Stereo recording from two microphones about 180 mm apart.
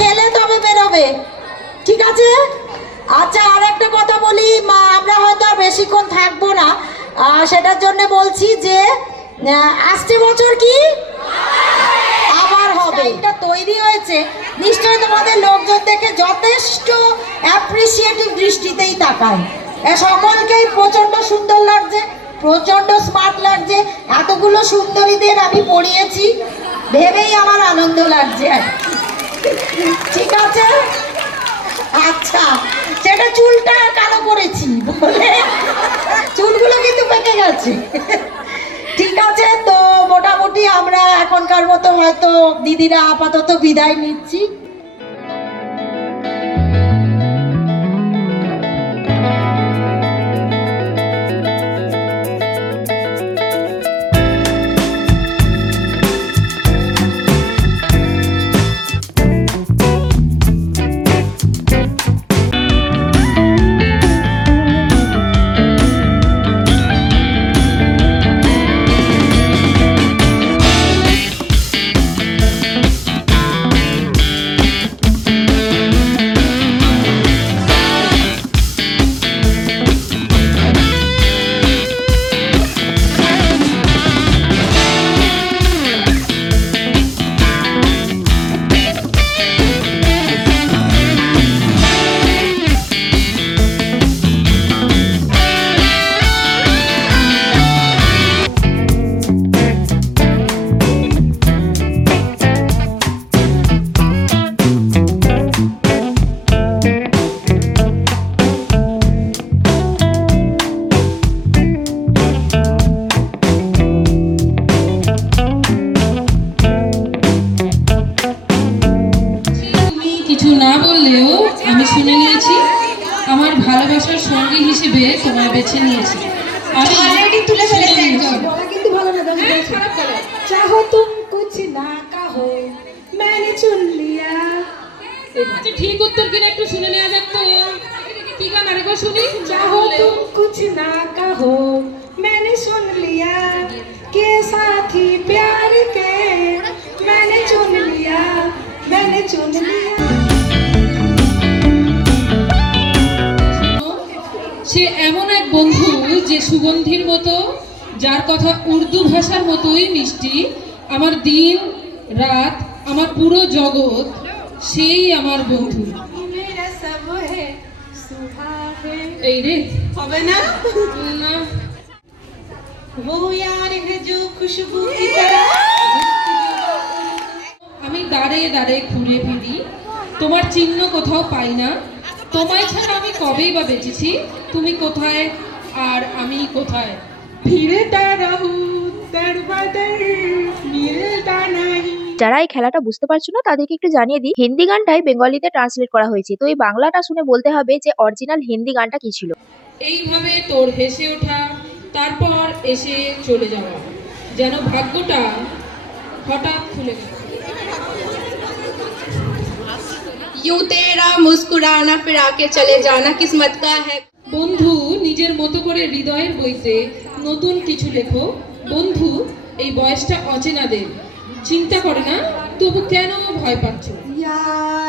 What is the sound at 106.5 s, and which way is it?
Music, centre (ahead or behind).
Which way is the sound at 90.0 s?
Centre (ahead or behind).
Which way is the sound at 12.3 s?
30° left (ahead or behind).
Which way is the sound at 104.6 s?
Centre (ahead or behind).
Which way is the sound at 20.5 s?
35° left (ahead or behind).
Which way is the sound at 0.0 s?
30° left (ahead or behind).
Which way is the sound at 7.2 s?
30° left (ahead or behind).